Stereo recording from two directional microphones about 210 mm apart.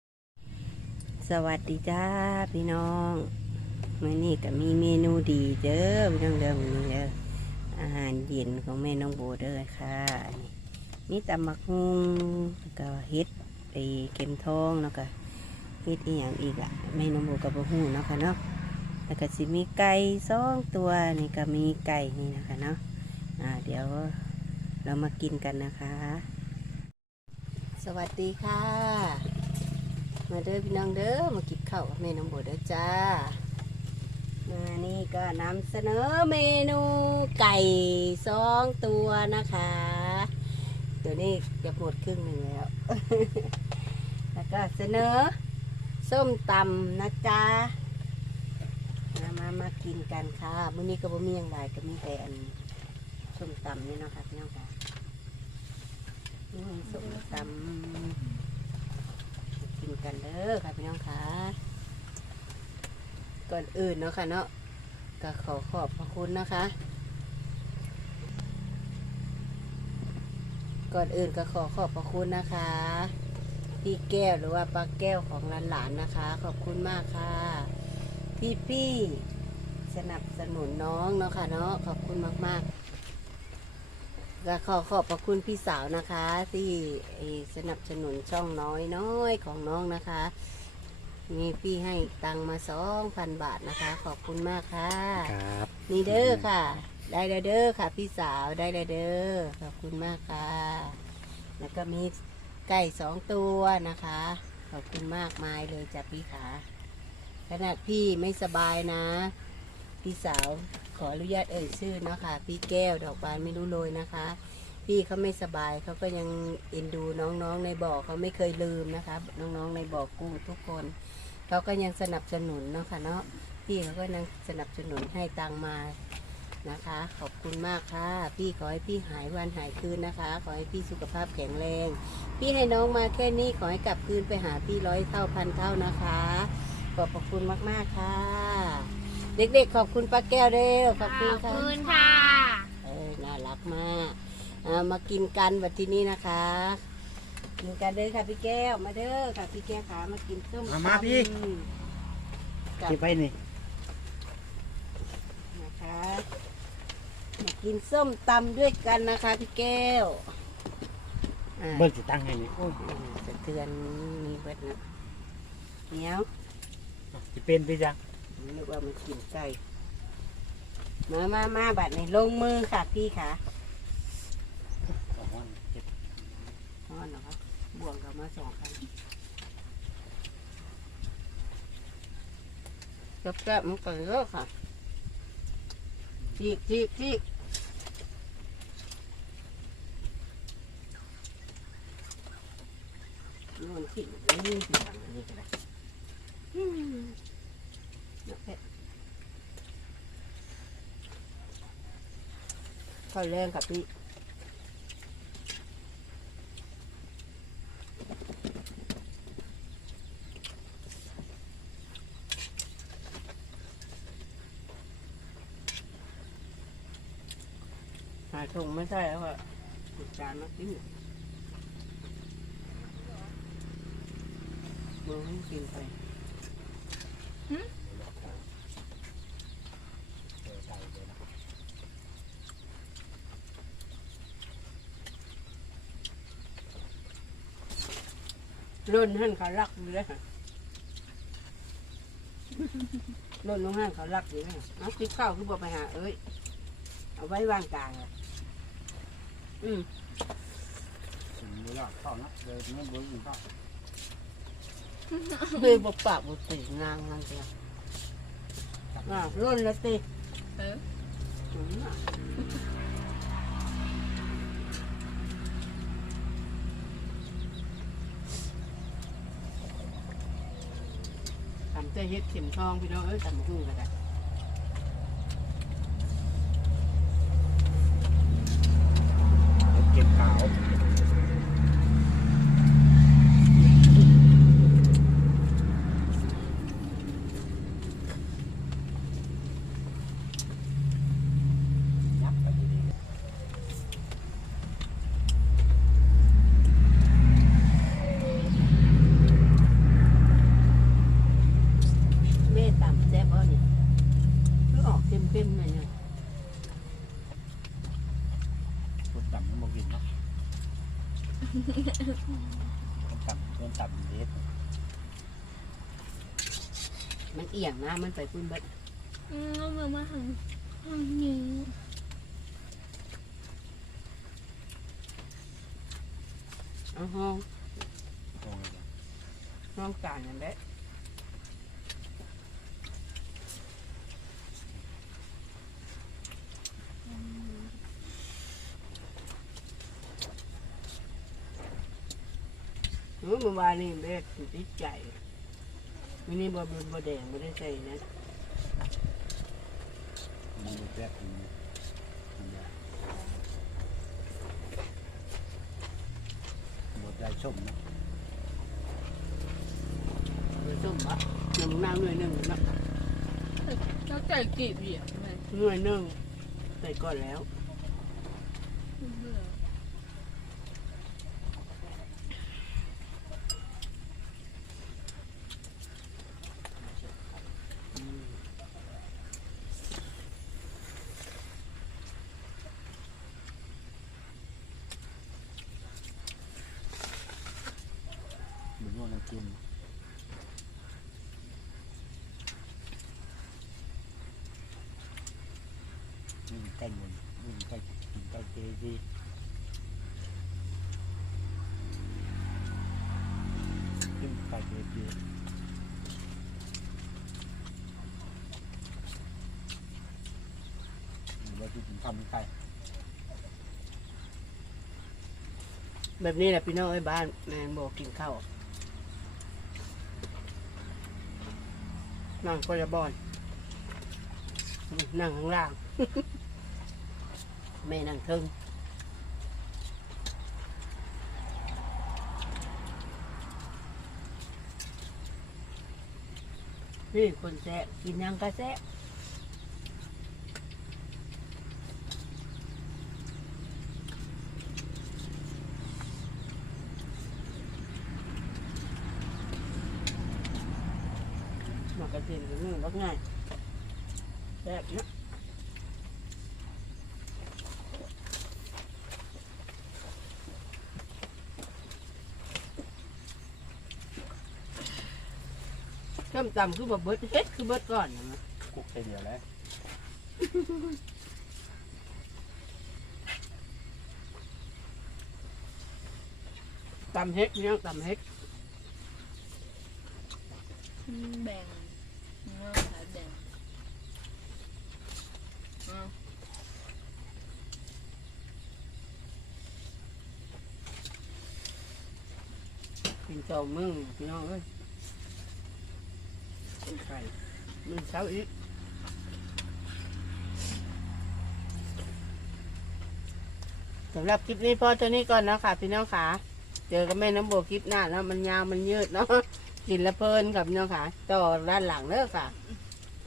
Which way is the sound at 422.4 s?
10° right (ahead or behind).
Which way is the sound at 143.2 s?
25° right (ahead or behind).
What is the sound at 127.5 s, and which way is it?
Speech, 15° right (ahead or behind).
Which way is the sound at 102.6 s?
20° right (ahead or behind).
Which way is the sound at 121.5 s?
15° right (ahead or behind).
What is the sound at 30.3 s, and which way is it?
Speech, 15° right (ahead or behind).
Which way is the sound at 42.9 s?
15° right (ahead or behind).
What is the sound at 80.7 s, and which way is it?
Speech, 15° right (ahead or behind).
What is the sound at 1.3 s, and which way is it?
Speech, 10° right (ahead or behind).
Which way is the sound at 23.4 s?
10° right (ahead or behind).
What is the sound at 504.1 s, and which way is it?
Speech, 10° right (ahead or behind).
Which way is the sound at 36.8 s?
40° right (ahead or behind).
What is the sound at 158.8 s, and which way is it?
Speech, 15° right (ahead or behind).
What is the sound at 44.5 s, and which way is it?
Speech, 10° right (ahead or behind).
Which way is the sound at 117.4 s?
15° right (ahead or behind).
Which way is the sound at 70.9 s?
15° right (ahead or behind).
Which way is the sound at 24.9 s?
10° right (ahead or behind).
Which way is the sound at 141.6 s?
10° left (ahead or behind).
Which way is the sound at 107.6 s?
20° right (ahead or behind).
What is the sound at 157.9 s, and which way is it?
Speech, 25° right (ahead or behind).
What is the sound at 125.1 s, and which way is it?
Speech, 15° right (ahead or behind).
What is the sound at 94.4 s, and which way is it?
Speech, 10° right (ahead or behind).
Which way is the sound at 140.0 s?
15° right (ahead or behind).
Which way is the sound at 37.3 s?
20° right (ahead or behind).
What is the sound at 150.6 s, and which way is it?
Speech, 60° left (ahead or behind).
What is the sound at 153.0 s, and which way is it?
Speech, 45° left (ahead or behind).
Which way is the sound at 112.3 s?
20° right (ahead or behind).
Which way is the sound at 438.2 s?
5° right (ahead or behind).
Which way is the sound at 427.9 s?
10° right (ahead or behind).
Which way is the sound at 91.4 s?
15° right (ahead or behind).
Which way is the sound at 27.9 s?
15° right (ahead or behind).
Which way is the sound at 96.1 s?
20° right (ahead or behind).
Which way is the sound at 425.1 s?
10° right (ahead or behind).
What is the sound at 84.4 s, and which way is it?
Speech, 10° right (ahead or behind).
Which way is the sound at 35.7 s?
15° right (ahead or behind).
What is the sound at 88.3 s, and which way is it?
Speech, 15° right (ahead or behind).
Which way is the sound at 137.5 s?
15° right (ahead or behind).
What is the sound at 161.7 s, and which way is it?
Speech, 40° left (ahead or behind).